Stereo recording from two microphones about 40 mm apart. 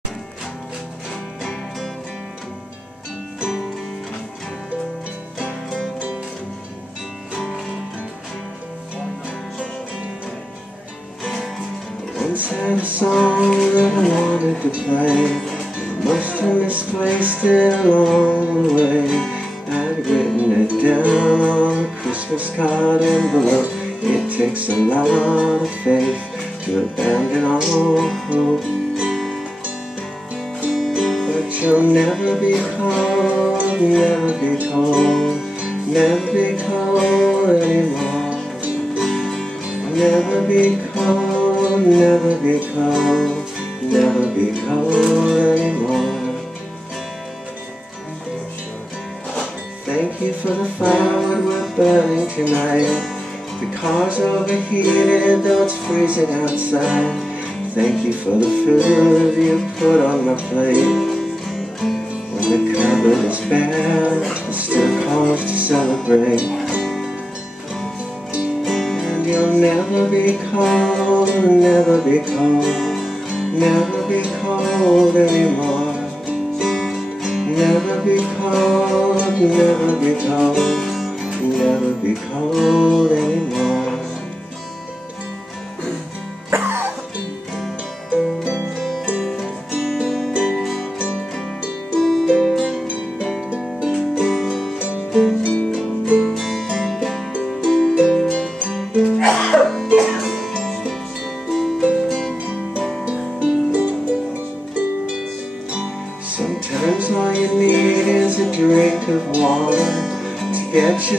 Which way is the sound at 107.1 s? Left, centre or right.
Right.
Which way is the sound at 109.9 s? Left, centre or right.
Centre.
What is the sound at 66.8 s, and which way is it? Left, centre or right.
Music, centre.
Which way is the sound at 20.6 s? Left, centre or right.
Right.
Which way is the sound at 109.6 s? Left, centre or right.
Right.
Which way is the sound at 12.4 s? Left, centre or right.
Right.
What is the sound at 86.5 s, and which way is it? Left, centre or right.
Music, right.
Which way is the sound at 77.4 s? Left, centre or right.
Centre.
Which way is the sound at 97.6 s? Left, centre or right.
Centre.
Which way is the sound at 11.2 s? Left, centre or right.
Centre.